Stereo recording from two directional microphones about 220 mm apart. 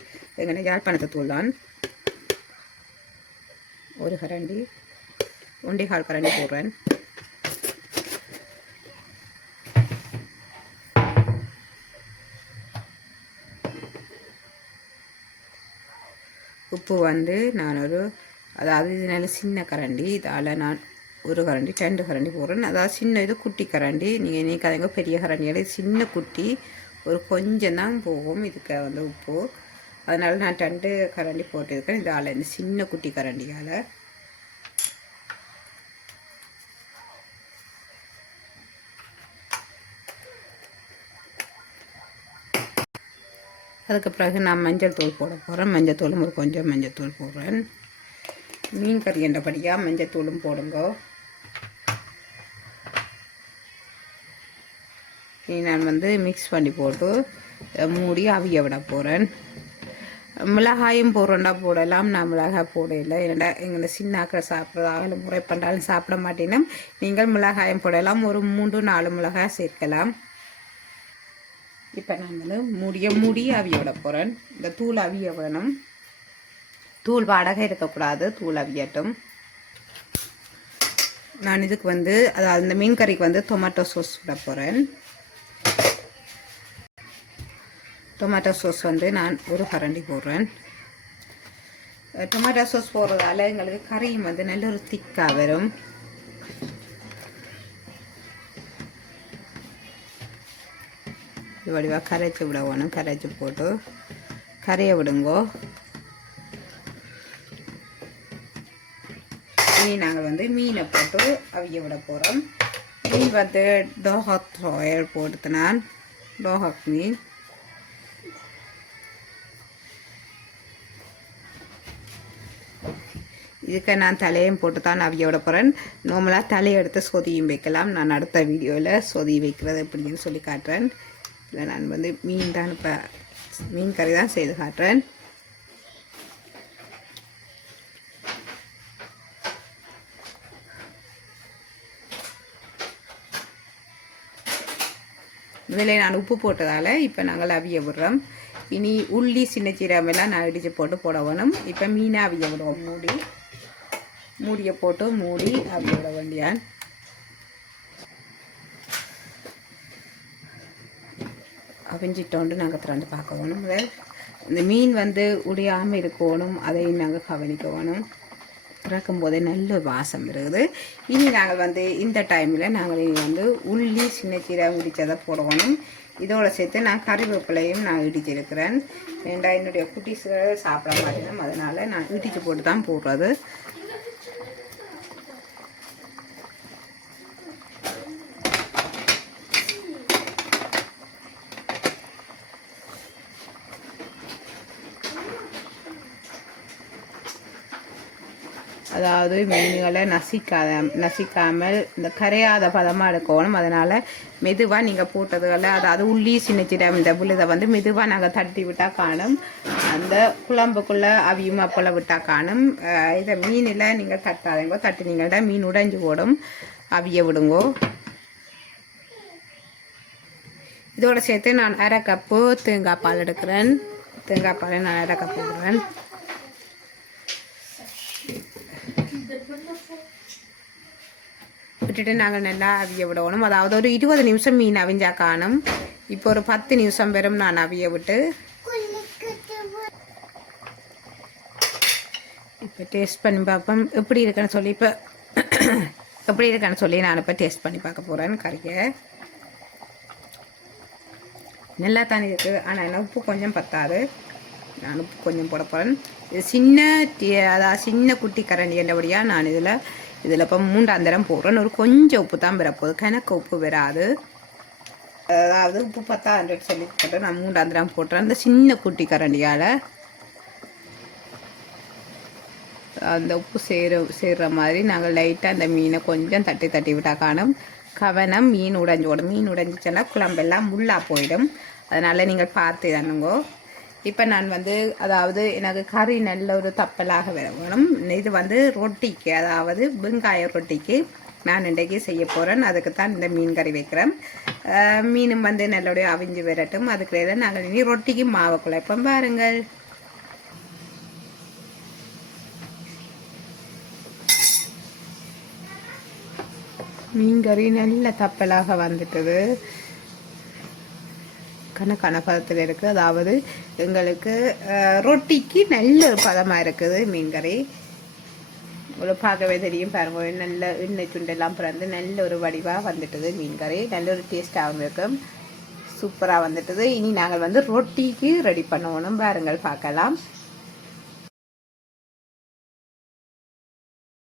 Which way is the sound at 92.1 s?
50° left (ahead or behind).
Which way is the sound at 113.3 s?
50° left (ahead or behind).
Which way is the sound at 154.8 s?
50° left (ahead or behind).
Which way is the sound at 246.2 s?
50° left (ahead or behind).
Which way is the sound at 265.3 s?
50° left (ahead or behind).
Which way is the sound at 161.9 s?
50° left (ahead or behind).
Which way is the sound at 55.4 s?
50° left (ahead or behind).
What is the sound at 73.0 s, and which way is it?
Speech, 40° right (ahead or behind).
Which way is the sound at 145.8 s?
40° left (ahead or behind).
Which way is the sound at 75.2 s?
10° right (ahead or behind).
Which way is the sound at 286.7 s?
25° left (ahead or behind).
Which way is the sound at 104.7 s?
55° left (ahead or behind).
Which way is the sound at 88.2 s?
50° left (ahead or behind).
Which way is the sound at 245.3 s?
50° left (ahead or behind).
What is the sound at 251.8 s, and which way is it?
Speech, 50° left (ahead or behind).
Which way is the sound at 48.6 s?
45° left (ahead or behind).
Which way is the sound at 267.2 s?
50° left (ahead or behind).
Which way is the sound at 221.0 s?
50° left (ahead or behind).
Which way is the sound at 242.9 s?
50° left (ahead or behind).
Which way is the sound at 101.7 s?
55° left (ahead or behind).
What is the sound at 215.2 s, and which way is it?
Speech, 50° left (ahead or behind).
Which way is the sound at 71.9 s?
15° right (ahead or behind).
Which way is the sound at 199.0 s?
40° left (ahead or behind).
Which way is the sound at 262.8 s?
50° left (ahead or behind).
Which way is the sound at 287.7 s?
50° left (ahead or behind).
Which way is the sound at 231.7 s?
40° left (ahead or behind).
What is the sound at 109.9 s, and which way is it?
Speech, 50° left (ahead or behind).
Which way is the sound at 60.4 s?
55° left (ahead or behind).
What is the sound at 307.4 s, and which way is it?
Speech, 45° left (ahead or behind).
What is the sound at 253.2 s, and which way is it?
Speech, 50° left (ahead or behind).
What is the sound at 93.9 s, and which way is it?
A woman's voice, 45° left (ahead or behind).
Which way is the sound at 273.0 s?
45° left (ahead or behind).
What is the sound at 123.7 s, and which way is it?
Speech, 55° left (ahead or behind).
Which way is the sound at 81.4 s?
45° left (ahead or behind).